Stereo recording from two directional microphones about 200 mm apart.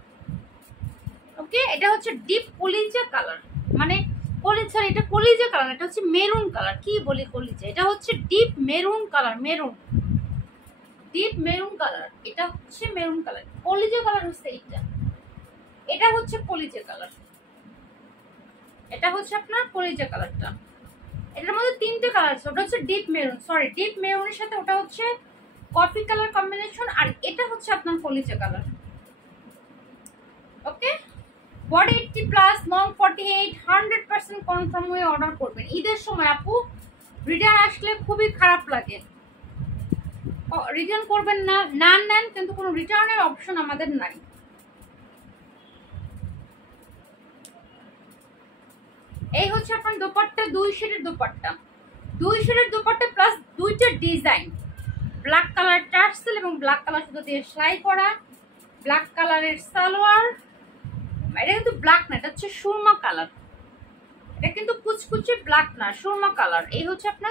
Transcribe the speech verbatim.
ওকে, এটা হচ্ছে ডিপ কলিজা কালার, মানে কলিজা, এটা কলিজা কালার, এটা হচ্ছে মেরুন কালার, কি বলি কলিজা, এটা হচ্ছে deep maroon colour, maroon deep maroon colour, এটা হচ্ছে মেরুন কালার, কলিজা কালার হচ্ছে এইটা, এটা হচ্ছে কলিজা কালার, এটা হচ্ছে আপনার কলিজা কালারটা। এটার মধ্যে তিনটে কালার আছে, ওটা হচ্ছে ডিপ মেরুন, সরি ডিপ মেরুনের সাথে ওটা হচ্ছে কফি কালার কম্বিনেশন, আর এটা হচ্ছে আপনার কলিজা কালার। ওকে, body eighty plus, long forty eight, hundred percent confirm হয়ে অর্ডার করবেন। ঈদের সময় আপু রিটার্ন আসলে খুবই খারাপ লাগে, রিটার্ন করবেন না, না নেন কিন্তু কোনো রিটার্নের অপশন আমাদের নাই। এই হচ্ছে আপনার দোপাট্টা, দুই শেডের দোপাট্টা, দুই শেডের দোপাট্টা প্লাস দুইটা ডিজাইন, ব্ল্যাক কালার টার্সেল এবং ব্ল্যাক কালার শুধু দিয়ে সেলাই করা, ব্ল্যাক কালারের সালোয়ার, এটা কিন্তু ব্ল্যাক না, এটা হচ্ছে সুরমা কালার, এটা কিন্তু কুচকুচে ব্ল্যাক না, সুরমা কালার। এই হচ্ছে আপনার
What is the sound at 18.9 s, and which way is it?
Speech, 10° left (ahead or behind).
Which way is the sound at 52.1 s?
15° left (ahead or behind).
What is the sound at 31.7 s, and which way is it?
A woman's voice, 10° left (ahead or behind).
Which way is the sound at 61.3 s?
10° left (ahead or behind).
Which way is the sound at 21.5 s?
10° left (ahead or behind).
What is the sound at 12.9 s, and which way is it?
Speech, 15° left (ahead or behind).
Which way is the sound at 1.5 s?
Centre (ahead or behind).